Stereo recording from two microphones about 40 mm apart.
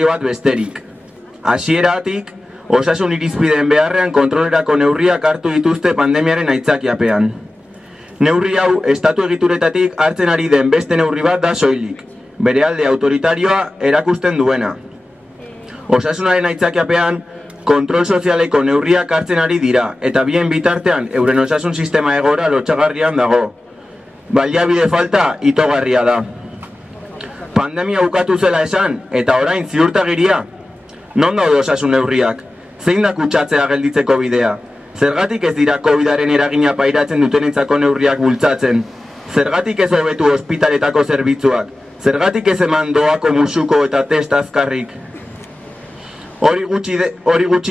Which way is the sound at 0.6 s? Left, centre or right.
Right.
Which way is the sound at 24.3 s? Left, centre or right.
Centre.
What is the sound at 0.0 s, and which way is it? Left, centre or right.
A man's voice, centre.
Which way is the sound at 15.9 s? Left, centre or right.
Centre.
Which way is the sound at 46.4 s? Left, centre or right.
Centre.